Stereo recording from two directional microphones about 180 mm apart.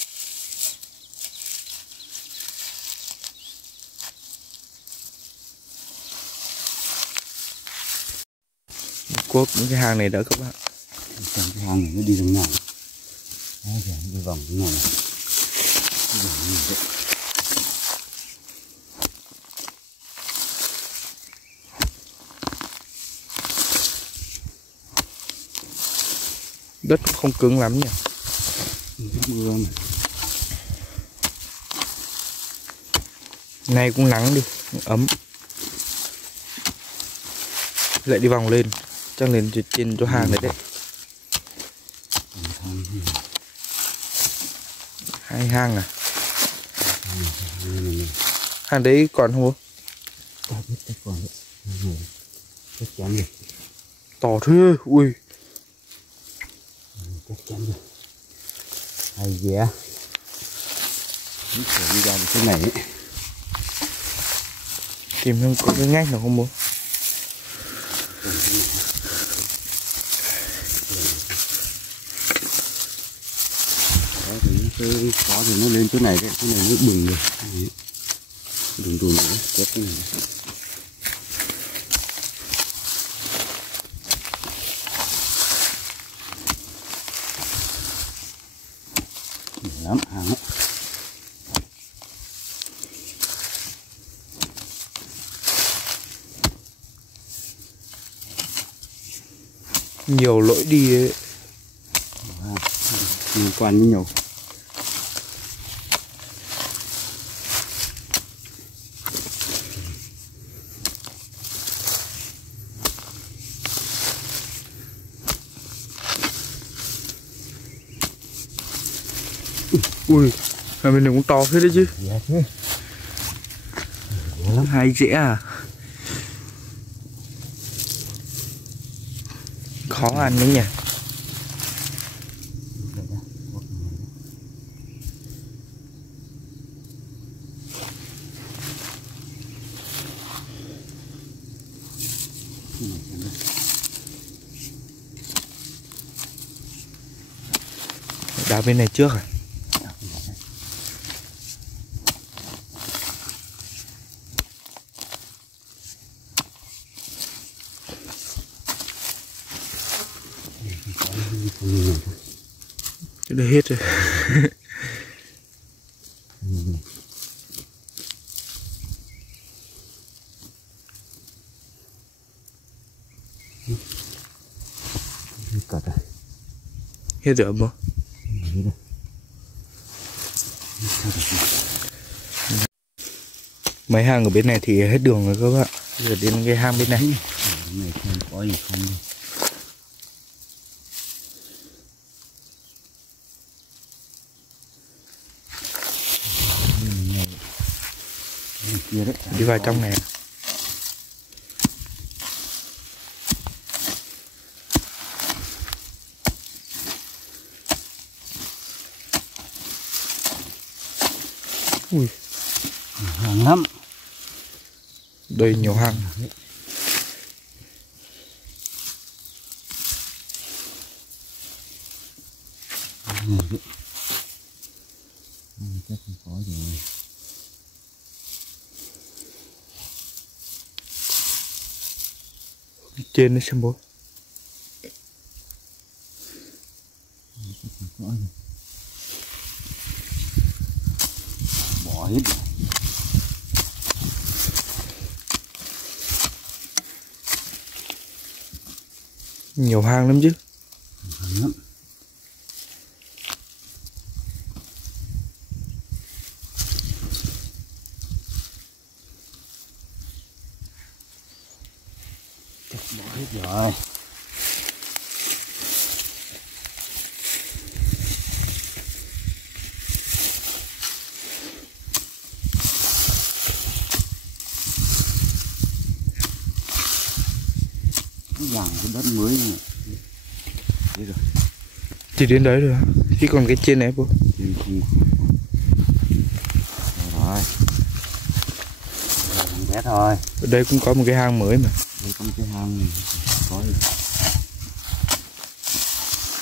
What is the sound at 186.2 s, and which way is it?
Speech, 5° right (ahead or behind).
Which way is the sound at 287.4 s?
25° right (ahead or behind).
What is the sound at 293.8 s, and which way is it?
Snake, 5° left (ahead or behind).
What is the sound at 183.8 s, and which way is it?
Speech, centre (ahead or behind).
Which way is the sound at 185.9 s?
25° right (ahead or behind).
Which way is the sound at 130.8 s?
25° right (ahead or behind).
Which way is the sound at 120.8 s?
10° left (ahead or behind).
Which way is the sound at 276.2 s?
Centre (ahead or behind).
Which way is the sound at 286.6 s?
15° right (ahead or behind).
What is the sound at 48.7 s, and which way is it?
Speech, 5° left (ahead or behind).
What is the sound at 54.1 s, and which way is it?
Speech, 5° left (ahead or behind).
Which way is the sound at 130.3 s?
10° right (ahead or behind).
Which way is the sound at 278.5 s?
30° right (ahead or behind).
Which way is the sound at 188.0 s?
40° right (ahead or behind).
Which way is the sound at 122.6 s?
20° right (ahead or behind).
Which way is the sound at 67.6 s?
10° right (ahead or behind).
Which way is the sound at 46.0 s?
10° right (ahead or behind).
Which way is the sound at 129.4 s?
5° left (ahead or behind).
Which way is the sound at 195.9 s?
35° right (ahead or behind).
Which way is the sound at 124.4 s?
10° left (ahead or behind).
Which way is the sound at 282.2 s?
5° right (ahead or behind).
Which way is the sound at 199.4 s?
Centre (ahead or behind).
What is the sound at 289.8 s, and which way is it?
Speech, 15° right (ahead or behind).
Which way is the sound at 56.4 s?
5° left (ahead or behind).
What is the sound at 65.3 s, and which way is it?
Speech, 5° right (ahead or behind).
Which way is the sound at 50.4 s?
30° right (ahead or behind).